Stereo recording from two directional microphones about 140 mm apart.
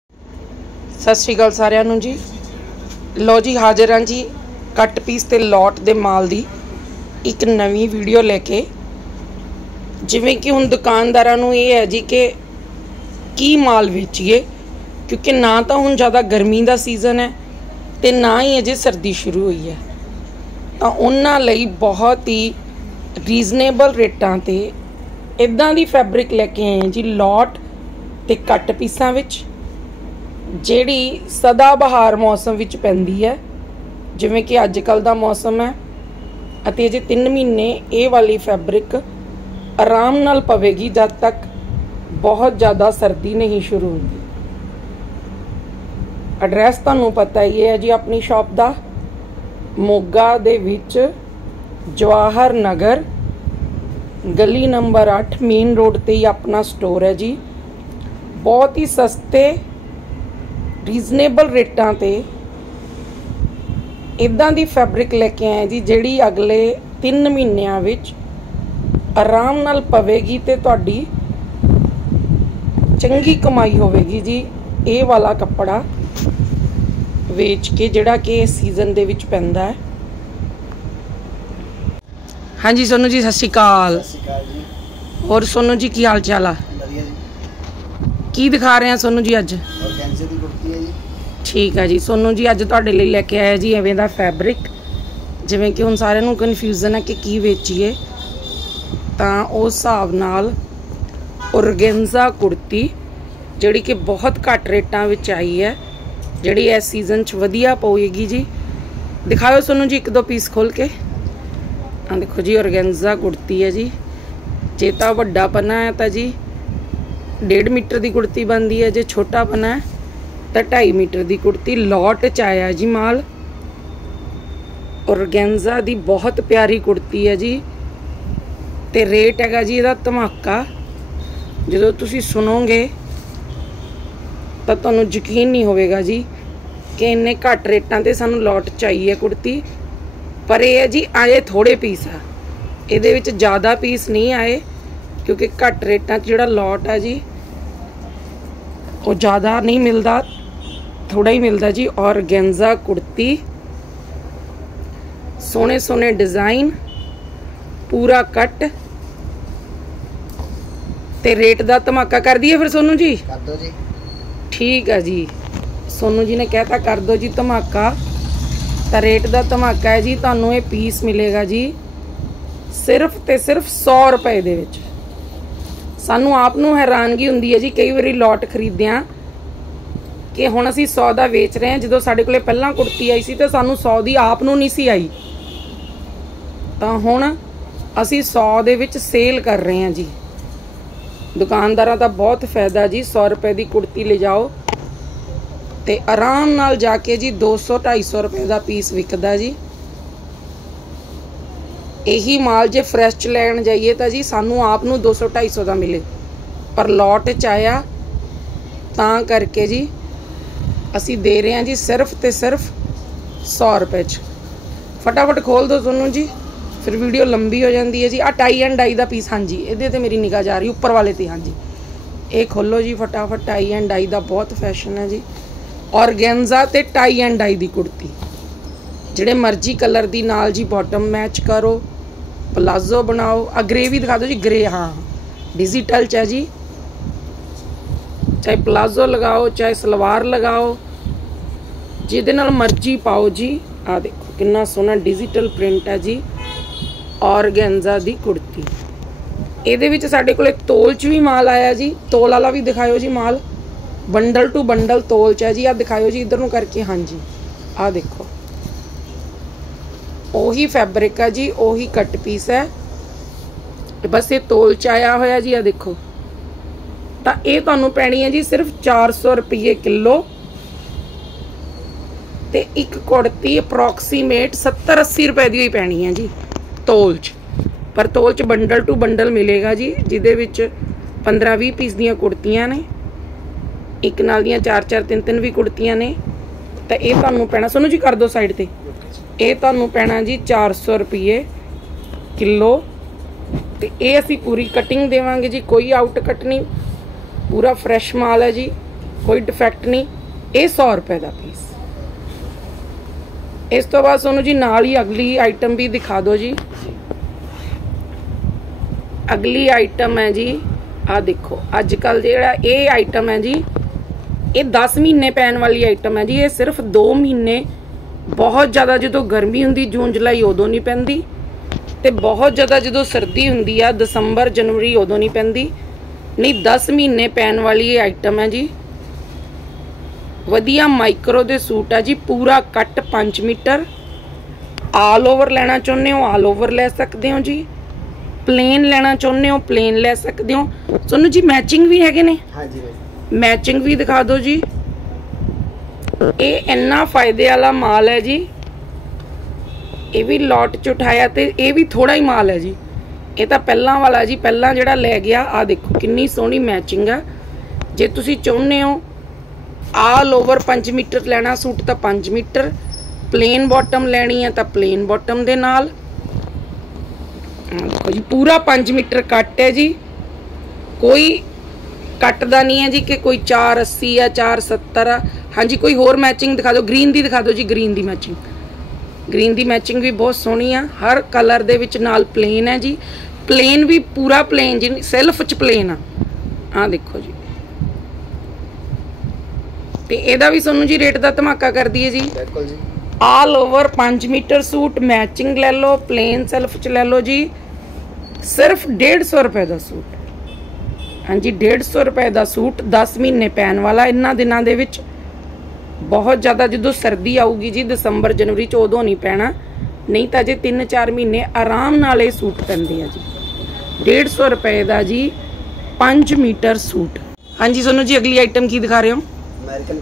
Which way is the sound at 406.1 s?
5° right (ahead or behind).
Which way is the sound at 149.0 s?
5° right (ahead or behind).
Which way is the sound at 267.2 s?
Centre (ahead or behind).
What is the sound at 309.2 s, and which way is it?
Speech, 5° right (ahead or behind).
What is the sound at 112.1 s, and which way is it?
Speech, 5° right (ahead or behind).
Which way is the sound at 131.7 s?
5° right (ahead or behind).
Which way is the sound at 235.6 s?
70° right (ahead or behind).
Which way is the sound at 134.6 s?
Centre (ahead or behind).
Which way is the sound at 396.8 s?
Centre (ahead or behind).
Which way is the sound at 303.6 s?
5° right (ahead or behind).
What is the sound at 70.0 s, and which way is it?
A woman's voice, 10° right (ahead or behind).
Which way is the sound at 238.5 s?
Centre (ahead or behind).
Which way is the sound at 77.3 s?
5° right (ahead or behind).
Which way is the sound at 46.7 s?
10° right (ahead or behind).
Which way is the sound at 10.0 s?
Centre (ahead or behind).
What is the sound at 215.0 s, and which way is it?
Speech, 5° right (ahead or behind).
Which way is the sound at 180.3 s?
Centre (ahead or behind).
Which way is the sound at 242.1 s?
Centre (ahead or behind).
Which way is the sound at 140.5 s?
5° left (ahead or behind).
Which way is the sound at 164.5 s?
Centre (ahead or behind).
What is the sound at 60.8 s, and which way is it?
A woman's voice, 5° right (ahead or behind).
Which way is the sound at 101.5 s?
Centre (ahead or behind).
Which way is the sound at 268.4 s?
Centre (ahead or behind).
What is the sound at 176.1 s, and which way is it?
A woman's voice, 5° right (ahead or behind).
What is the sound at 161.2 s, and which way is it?
Speech, 5° right (ahead or behind).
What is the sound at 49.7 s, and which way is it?
A woman's voice, 15° right (ahead or behind).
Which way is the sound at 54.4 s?
10° right (ahead or behind).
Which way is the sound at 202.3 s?
5° right (ahead or behind).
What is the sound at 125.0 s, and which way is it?
Speech, 5° left (ahead or behind).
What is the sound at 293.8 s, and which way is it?
Speech, 5° right (ahead or behind).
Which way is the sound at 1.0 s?
5° left (ahead or behind).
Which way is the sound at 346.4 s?
5° right (ahead or behind).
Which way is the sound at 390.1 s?
Centre (ahead or behind).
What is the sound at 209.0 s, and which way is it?
A woman's voice, 5° left (ahead or behind).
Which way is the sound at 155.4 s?
Centre (ahead or behind).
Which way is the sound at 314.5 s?
5° right (ahead or behind).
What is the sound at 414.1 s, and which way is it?
Speech, 5° right (ahead or behind).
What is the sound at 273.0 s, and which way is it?
Speech, centre (ahead or behind).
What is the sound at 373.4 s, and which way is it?
Speech, centre (ahead or behind).